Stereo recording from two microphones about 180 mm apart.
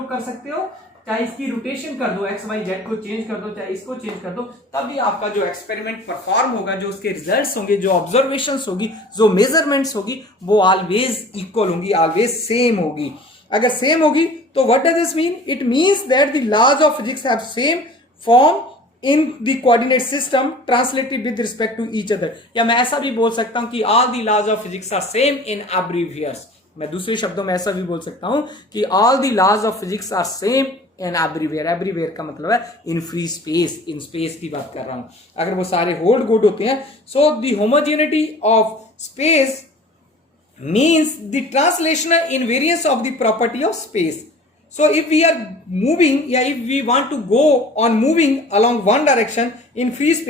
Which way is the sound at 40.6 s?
40° left (ahead or behind).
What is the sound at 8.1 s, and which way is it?
A man's voice, 30° left (ahead or behind).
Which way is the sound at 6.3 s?
70° left (ahead or behind).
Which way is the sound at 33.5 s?
25° left (ahead or behind).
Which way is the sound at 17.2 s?
25° left (ahead or behind).